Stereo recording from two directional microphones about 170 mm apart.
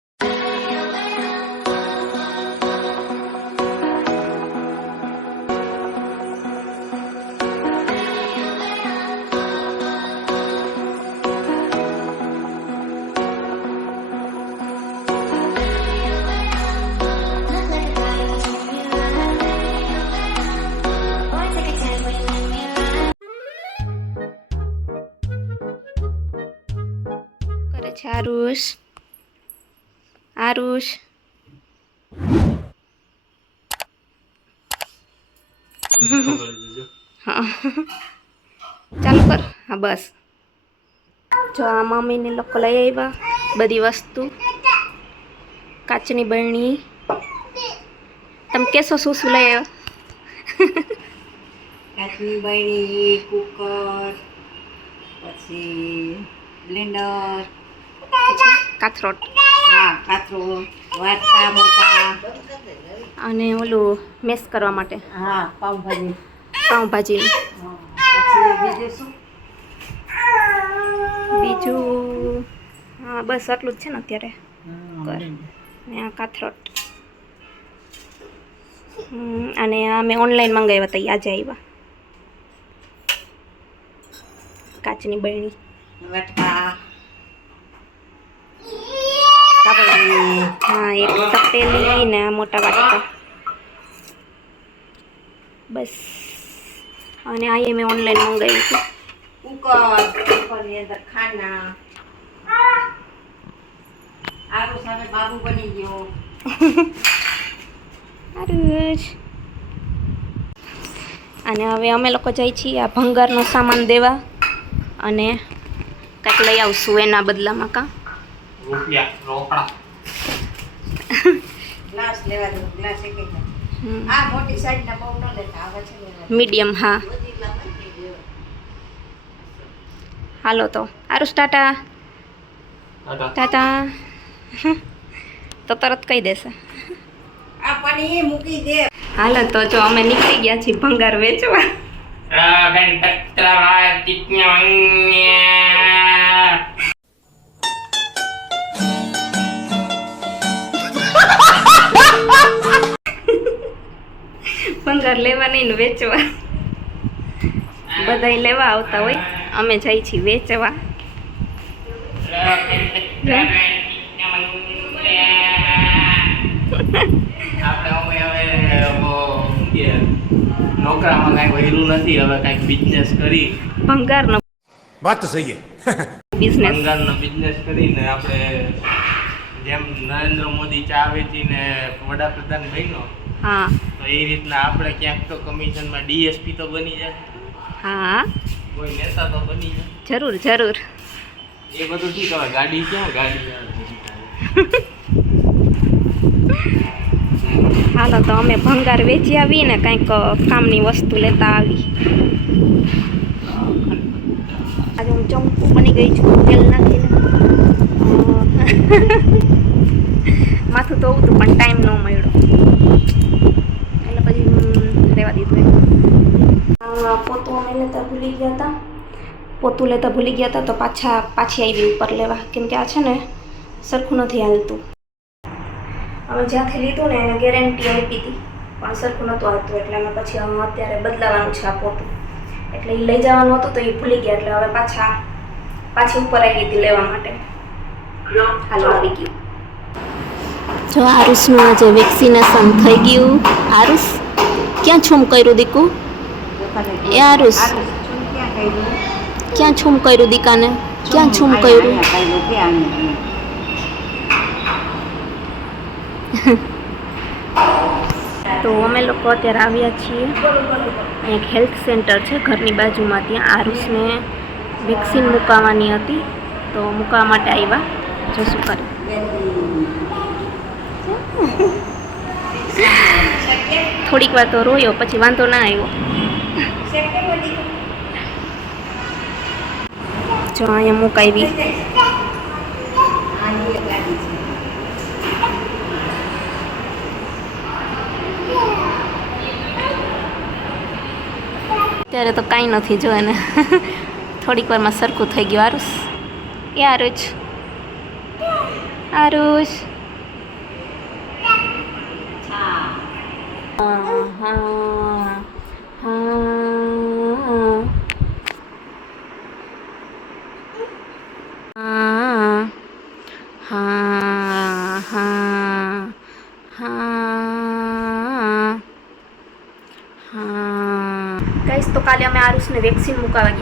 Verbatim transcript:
Arush, Arush, हाँ चालू कर हाँ बस जो आ मम्मी ने लोग लई आव्या बधी वस्तु काचनी बरणी तम केसो शू शू लई आव्या काचनी बरणी कुकर पछी ब्लेंडर काथरोट हाँ काथरोट वाटका मोटा अने ओलू मेस करवा माटे हाँ पाव भाजी पाव भाजी बीजू शू बीजू हाँ बस आटलू ज छे ने अत्यारे कर ने आ काथरोट अने आ मैं ऑनलाइन मंगाव्या तो आज आव्या काचनी बरणी वाटका हाँ एक तपेली ने मोटा वाटका बस अने आ मैं ऑनलाइन मंगावी थी कुकर कुकर ની અંદર ખાના આરુ સામે બાબુ બની ગયો આરુજ અને હવે અમે લોકો જઈ છીએ આ ભંગારનો સામાન દેવા અને કાંઈક લઈ આવશું એના બદલામાં કા રૂપિયા રોકડા ગ્લાસ લેવા દો ગ્લાસ એક એક આ મોટી સાઈઝ ના બહુ ન લેતા આવે છે મીડિયમ હા હાલો તો આરુષ ટાટા ટાટા તો તરત કહી દેશે આ પાણી મૂકી દે હાલો તો જો અમે નીકળી ગયા છીએ ભંગાર વેચવા ભંગાર લેવા નહીં ને વેચવા બધાય લેવા આવતા હોય અમે જઈ છીએ વેચવા નોકરામાં કઈ વહેલું નથી, હવે કઈક બિઝનેસ કરી ભંગારનો વાત તો સહી બિઝનેસ ભંગારનો બિઝનેસ કરીને આપણે જેમ નરેન્દ્ર મોદી ચા વેચીને વડાપ્રધાન બન્યો, હા, તો એ રીતના આપણે ક્યાંક તો કમિશનમાં ડીએસપી તો બની જાય, હા, કોઈ નેતા તો બની જાય, જરૂર જરૂર. એ બધું શું કહેવાય, ગાડી ક્યાં ગાડી હાલો તો અમે ભંગાર વેચી આવી ને કંઈક કામની વસ્તુ લેતા આવી. આજે હું ચંપુ બની ગઈ છું તેલ નાખીને. માથું ધોવું હતું પણ ટાઈમ ન મળ્યો એટલે પછી રહેવા દીધું. પોતું અમે લેતા ભૂલી ગયા હતા પોતું લેતા ભૂલી ગયા હતા તો પાછા પાછી આવી ઉપર લેવા, કેમ કે આ છે ને સરખું નથી હાલતું. અમે જ્યાંથી લીધું ને એને ગેરંટી આપી હતી પણ સરખું નહોતું આવતું, એટલે અમે પછી અત્યારે બદલાવાનું છે આ પોતું. એટલે એ લઈ જવાનું હતું તો એ ભૂલી ગયા, એટલે હવે પાછા પાછી ઉપર આવી હતી લેવા માટે. હાલો આવી ગયું. જો આરુષનું આજે વેક્સિનેશન થઈ ગયું. આરુષ ક્યાં છૂમ કર્યું દીકુ? એ આરુષ ક્યાં છૂમ કર્યું દીકાને? ક્યાં છૂમ કર્યું? તો અમે લોકો અત્યારે આવ્યા છીએ, એક હેલ્થ સેન્ટર છે ઘરની બાજુમાં, ત્યાં આરુષને વેક્સિન મુકાવવાની હતી તો મુકાવવા માટે આવ્યા. જો શું કરે થોડીક વાર તો રોયો, પછી વાંધો ના આવ્યો. જો અહીંયા મુકાવી. અત્યારે તો કાંઈ નથી, જો એને થોડીક વારમાં સરખું થઈ ગયું. આરુષ એ આરુષ આરુષ હા હા હા હા હા. ગાઈસ તો કાલે અમે આરુષને વેક્સિન મુકાવા ગયા.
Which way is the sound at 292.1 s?
5° right (ahead or behind).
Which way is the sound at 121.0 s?
5° right (ahead or behind).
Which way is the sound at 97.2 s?
Centre (ahead or behind).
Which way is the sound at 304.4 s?
60° left (ahead or behind).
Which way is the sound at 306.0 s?
60° left (ahead or behind).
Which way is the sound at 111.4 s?
Centre (ahead or behind).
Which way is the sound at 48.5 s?
5° left (ahead or behind).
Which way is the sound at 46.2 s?
5° right (ahead or behind).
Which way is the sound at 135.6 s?
Centre (ahead or behind).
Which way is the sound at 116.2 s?
Centre (ahead or behind).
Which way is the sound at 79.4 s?
5° left (ahead or behind).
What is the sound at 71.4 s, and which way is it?
Howl, 5° left (ahead or behind).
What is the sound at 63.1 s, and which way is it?
A woman's voice, centre (ahead or behind).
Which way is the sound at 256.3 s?
20° right (ahead or behind).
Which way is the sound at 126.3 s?
Centre (ahead or behind).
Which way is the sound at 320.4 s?
15° left (ahead or behind).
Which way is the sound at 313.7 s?
Centre (ahead or behind).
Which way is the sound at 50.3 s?
5° right (ahead or behind).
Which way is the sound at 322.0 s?
5° left (ahead or behind).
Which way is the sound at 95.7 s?
10° left (ahead or behind).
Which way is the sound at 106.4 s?
5° left (ahead or behind).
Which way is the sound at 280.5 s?
15° right (ahead or behind).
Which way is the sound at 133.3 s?
Centre (ahead or behind).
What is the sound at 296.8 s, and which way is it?
A woman's voice, centre (ahead or behind).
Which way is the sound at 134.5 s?
Centre (ahead or behind).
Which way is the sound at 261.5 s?
10° left (ahead or behind).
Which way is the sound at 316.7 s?
Centre (ahead or behind).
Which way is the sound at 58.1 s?
5° left (ahead or behind).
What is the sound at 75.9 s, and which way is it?
Speech, 5° left (ahead or behind).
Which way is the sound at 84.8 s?
5° left (ahead or behind).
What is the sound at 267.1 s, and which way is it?
Speech, 5° left (ahead or behind).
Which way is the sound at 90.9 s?
5° left (ahead or behind).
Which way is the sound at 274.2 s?
5° left (ahead or behind).